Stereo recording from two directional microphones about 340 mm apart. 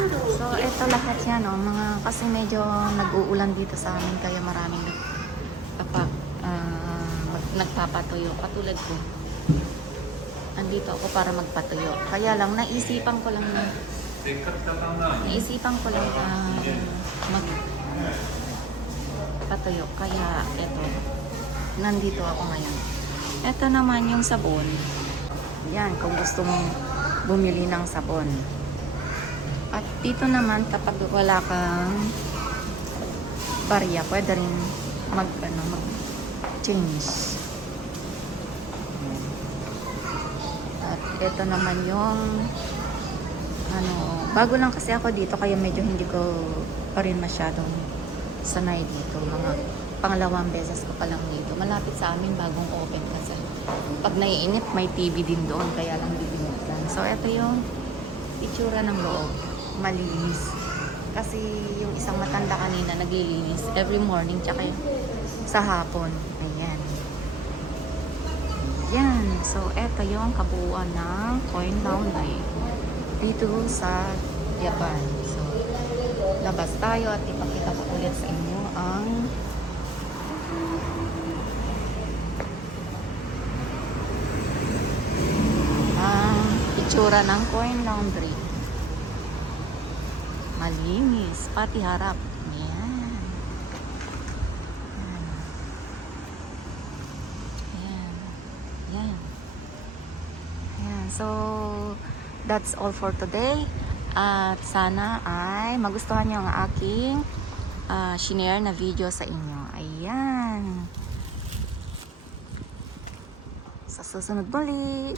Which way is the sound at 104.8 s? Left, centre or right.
Centre.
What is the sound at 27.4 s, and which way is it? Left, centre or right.
A woman's voice, centre.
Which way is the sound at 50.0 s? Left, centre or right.
Centre.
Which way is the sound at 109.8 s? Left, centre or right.
Centre.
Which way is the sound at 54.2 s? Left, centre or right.
Centre.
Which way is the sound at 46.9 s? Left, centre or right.
Centre.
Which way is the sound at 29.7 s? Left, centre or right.
Centre.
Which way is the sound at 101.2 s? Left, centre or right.
Centre.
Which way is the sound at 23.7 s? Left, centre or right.
Centre.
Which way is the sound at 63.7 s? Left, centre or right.
Centre.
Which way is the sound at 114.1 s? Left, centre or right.
Centre.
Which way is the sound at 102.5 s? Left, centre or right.
Centre.